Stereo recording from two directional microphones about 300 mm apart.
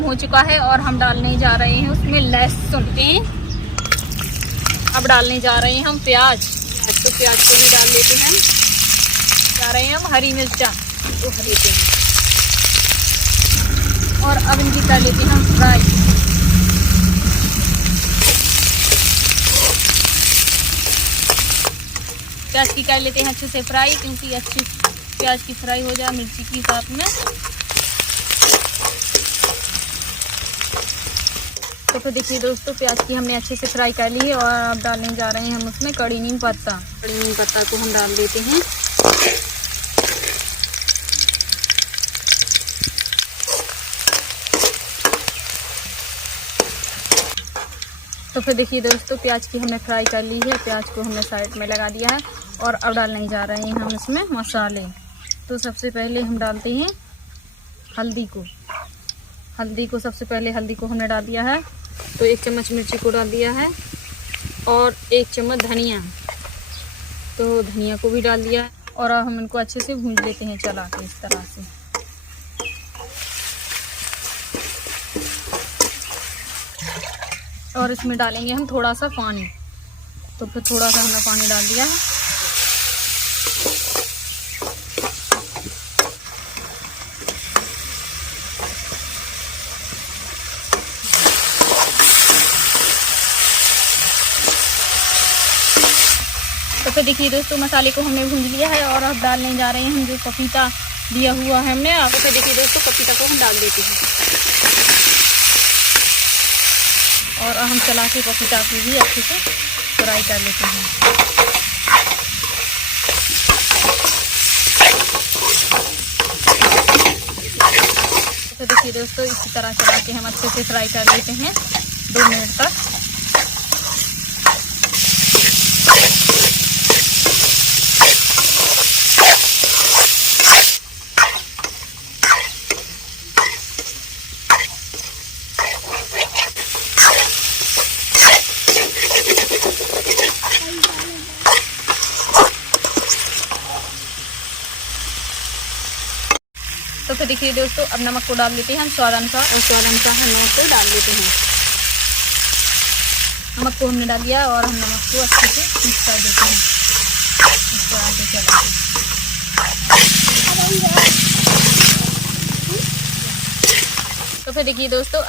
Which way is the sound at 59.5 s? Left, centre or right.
Centre.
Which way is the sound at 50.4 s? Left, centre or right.
Centre.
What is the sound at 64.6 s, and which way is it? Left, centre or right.
Speech, left.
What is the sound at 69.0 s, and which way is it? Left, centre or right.
Speech, centre.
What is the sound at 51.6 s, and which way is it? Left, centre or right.
Speech, centre.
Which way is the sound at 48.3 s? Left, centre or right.
Centre.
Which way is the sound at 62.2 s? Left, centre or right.
Left.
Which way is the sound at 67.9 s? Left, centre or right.
Left.